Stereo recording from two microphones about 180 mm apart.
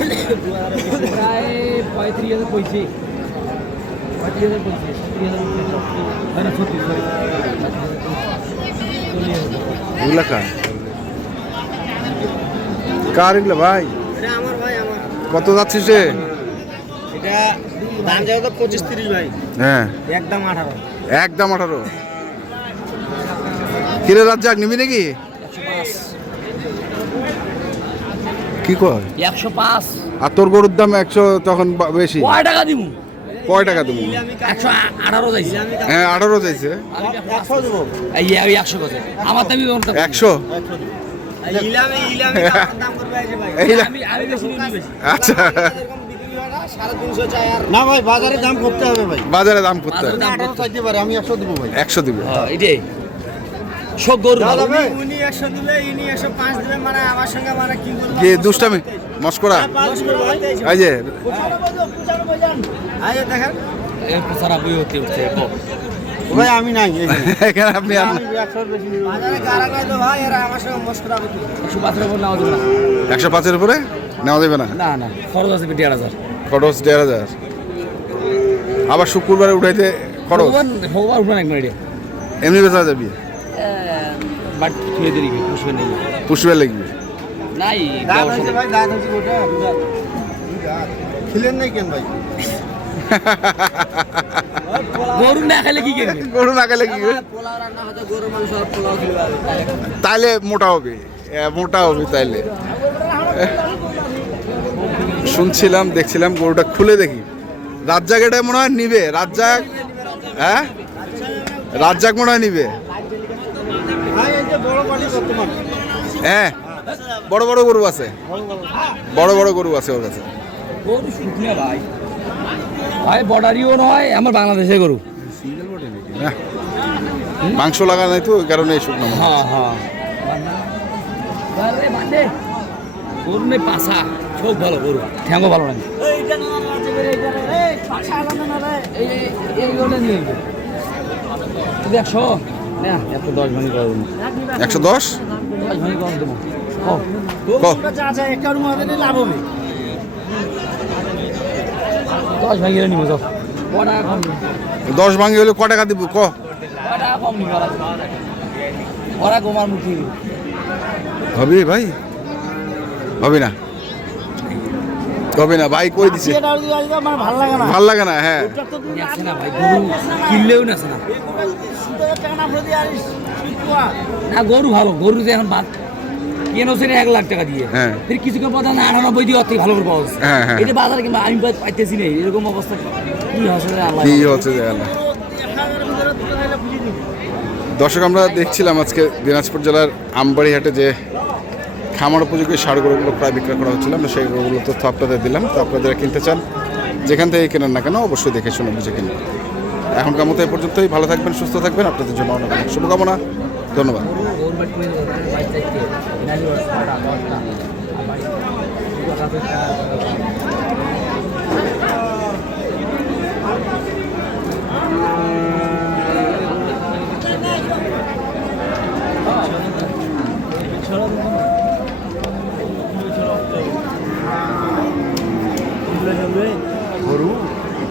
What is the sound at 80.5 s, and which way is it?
Speech, 90° right.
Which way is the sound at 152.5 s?
20° right (ahead or behind).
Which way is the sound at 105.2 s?
5° right (ahead or behind).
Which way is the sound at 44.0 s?
55° right (ahead or behind).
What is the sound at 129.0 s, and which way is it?
A man's voice, 75° right (ahead or behind).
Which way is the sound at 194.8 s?
Centre (ahead or behind).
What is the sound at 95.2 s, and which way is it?
Speech, 85° right.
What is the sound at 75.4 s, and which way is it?
Speech, 85° right.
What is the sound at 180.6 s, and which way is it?
A man's voice, 45° right (ahead or behind).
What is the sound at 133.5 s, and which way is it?
A man's voice, 75° right (ahead or behind).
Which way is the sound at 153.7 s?
65° right (ahead or behind).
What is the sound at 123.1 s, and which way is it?
A man's voice, 85° right.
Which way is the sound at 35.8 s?
Centre (ahead or behind).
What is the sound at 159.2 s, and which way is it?
Speech, 45° right (ahead or behind).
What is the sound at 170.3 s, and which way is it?
Speech, 90° right.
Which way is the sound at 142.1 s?
40° left (ahead or behind).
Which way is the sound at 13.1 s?
15° right (ahead or behind).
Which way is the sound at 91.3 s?
45° right (ahead or behind).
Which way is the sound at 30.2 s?
5° right (ahead or behind).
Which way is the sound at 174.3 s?
75° right (ahead or behind).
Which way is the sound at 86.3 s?
5° right (ahead or behind).